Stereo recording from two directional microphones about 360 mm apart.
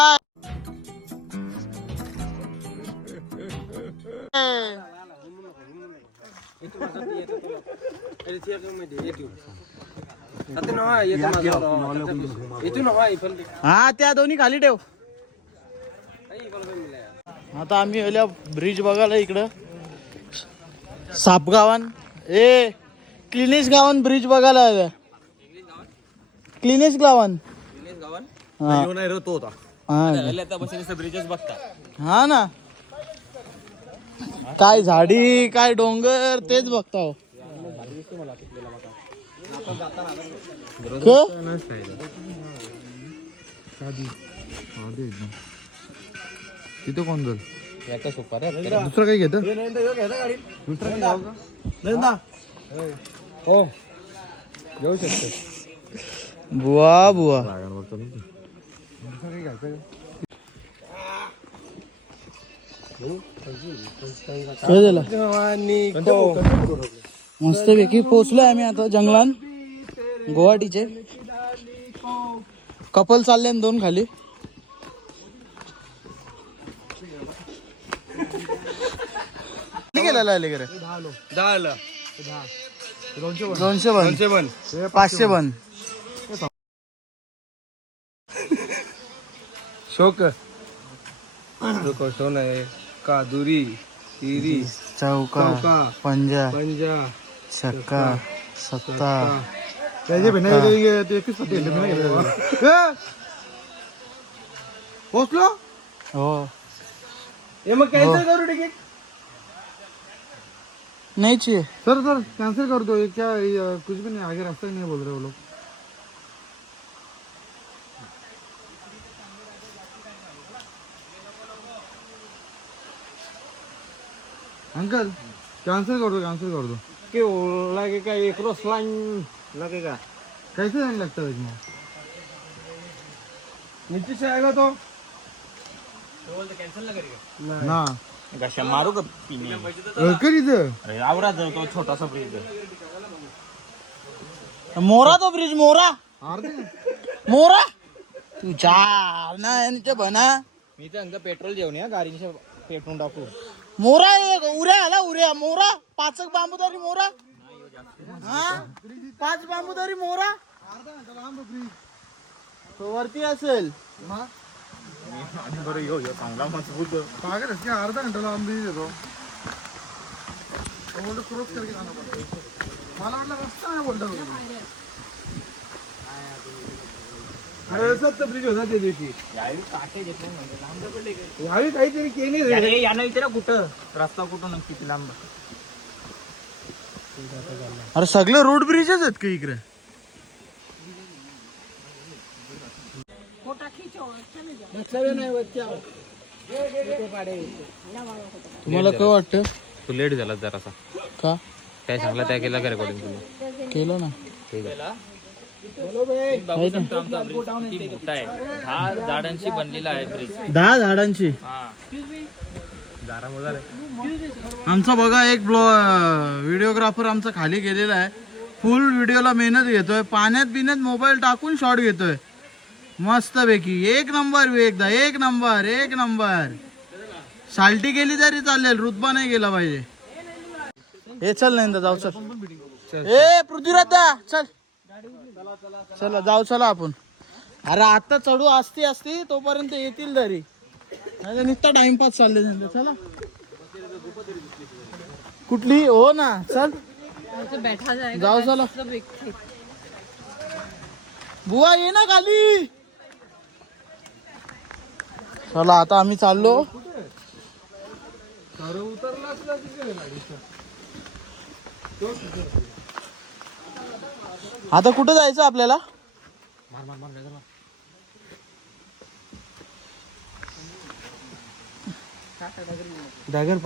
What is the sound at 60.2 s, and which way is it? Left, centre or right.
Run, centre.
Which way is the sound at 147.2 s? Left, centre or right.
Centre.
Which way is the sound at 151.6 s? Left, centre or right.
Centre.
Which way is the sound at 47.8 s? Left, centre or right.
Left.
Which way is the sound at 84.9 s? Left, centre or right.
Centre.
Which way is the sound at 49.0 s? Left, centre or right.
Centre.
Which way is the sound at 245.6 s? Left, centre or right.
Centre.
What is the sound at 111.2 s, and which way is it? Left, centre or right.
A man's voice, centre.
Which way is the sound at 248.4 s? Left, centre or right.
Centre.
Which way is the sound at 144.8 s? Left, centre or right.
Centre.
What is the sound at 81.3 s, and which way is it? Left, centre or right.
Speech, right.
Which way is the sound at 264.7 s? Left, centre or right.
Centre.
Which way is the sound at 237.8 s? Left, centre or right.
Right.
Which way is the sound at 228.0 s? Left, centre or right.
Centre.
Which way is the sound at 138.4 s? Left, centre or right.
Right.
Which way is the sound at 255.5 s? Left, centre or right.
Centre.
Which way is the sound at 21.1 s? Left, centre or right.
Centre.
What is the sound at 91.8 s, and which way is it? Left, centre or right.
Speech, right.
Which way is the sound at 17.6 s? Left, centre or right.
Centre.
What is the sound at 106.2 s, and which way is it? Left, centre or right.
A man's voice, centre.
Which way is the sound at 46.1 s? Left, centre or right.
Centre.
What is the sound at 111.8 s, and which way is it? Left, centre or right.
Speech, centre.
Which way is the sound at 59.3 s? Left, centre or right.
Left.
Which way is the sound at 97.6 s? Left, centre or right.
Centre.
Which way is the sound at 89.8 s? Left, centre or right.
Right.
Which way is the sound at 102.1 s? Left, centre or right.
Right.